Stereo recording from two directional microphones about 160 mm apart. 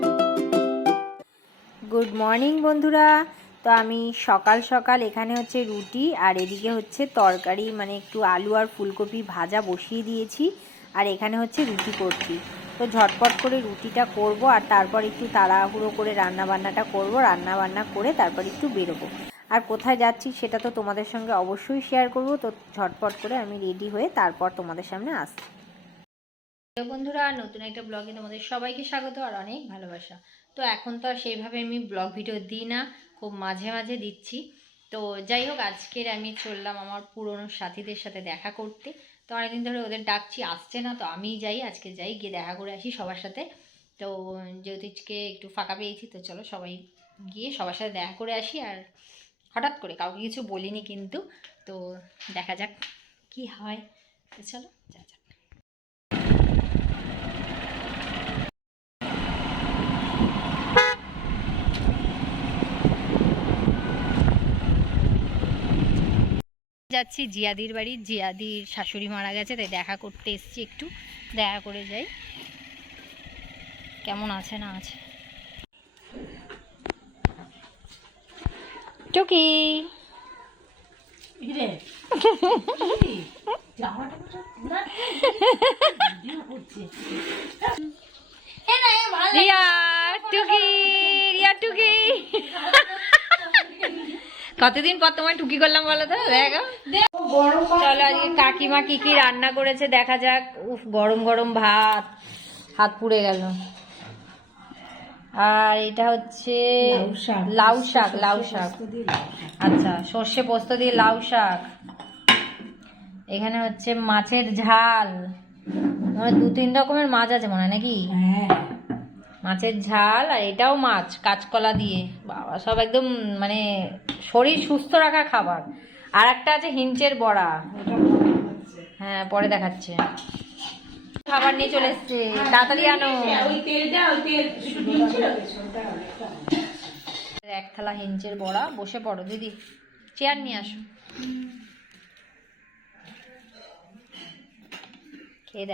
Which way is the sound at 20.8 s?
15° left (ahead or behind).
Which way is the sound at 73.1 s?
90° right.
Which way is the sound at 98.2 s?
20° right (ahead or behind).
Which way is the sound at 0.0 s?
10° left (ahead or behind).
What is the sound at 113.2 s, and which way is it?
A woman's voice, 20° right (ahead or behind).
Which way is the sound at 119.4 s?
15° right (ahead or behind).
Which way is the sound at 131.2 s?
10° right (ahead or behind).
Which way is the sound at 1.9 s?
20° left (ahead or behind).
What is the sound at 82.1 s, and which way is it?
Speech, 5° right (ahead or behind).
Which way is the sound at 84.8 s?
5° right (ahead or behind).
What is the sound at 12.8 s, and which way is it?
Speech, 15° left (ahead or behind).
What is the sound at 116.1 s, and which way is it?
A woman's voice, 20° right (ahead or behind).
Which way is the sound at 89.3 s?
Centre (ahead or behind).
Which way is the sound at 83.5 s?
10° right (ahead or behind).